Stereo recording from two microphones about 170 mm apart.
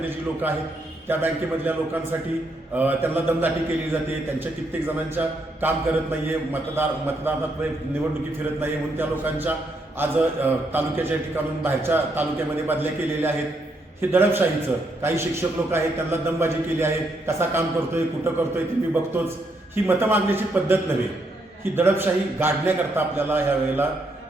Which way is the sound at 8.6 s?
10° right (ahead or behind).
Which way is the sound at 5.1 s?
10° right (ahead or behind).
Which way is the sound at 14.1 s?
15° right (ahead or behind).